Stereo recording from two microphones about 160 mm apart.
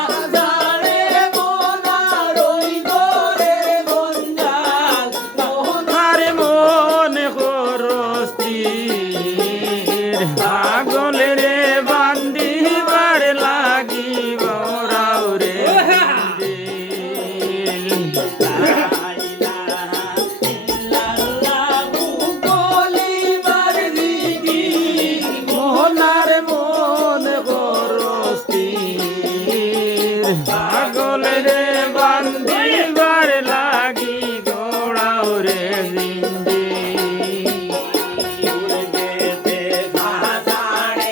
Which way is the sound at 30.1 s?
20° right (ahead or behind).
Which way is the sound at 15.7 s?
70° right (ahead or behind).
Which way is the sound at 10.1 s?
Centre (ahead or behind).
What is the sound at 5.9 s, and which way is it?
Music, centre (ahead or behind).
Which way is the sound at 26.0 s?
25° right (ahead or behind).